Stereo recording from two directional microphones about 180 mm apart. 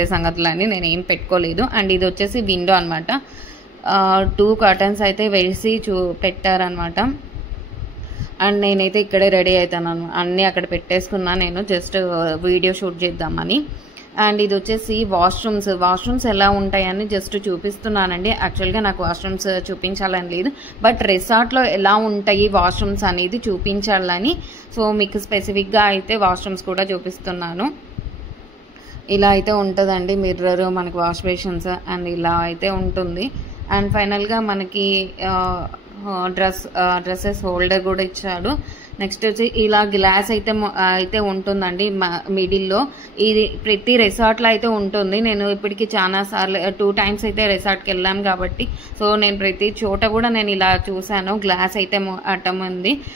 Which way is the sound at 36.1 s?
15° right (ahead or behind).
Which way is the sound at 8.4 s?
15° right (ahead or behind).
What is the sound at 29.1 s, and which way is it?
A woman's voice, 20° right (ahead or behind).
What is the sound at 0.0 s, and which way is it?
Speech, 15° right (ahead or behind).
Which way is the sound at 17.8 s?
15° right (ahead or behind).